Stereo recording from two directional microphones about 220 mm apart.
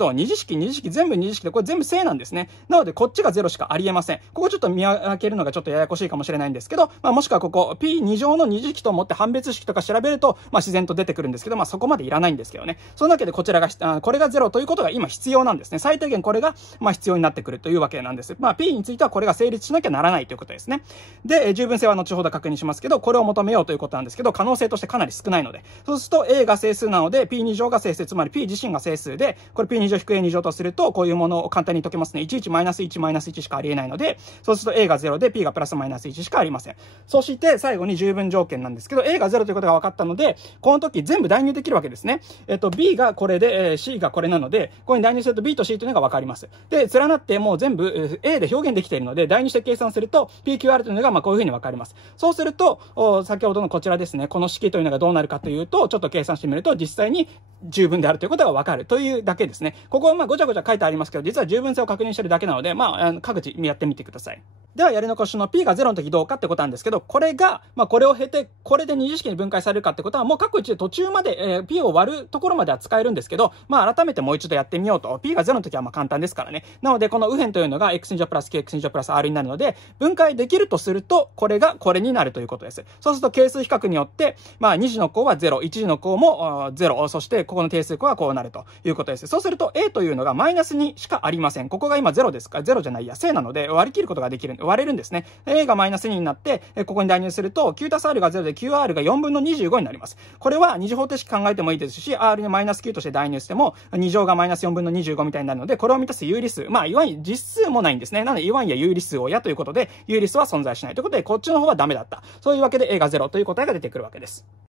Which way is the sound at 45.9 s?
20° right (ahead or behind).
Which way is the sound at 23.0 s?
10° right (ahead or behind).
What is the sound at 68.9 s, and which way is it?
Speech, 20° right (ahead or behind).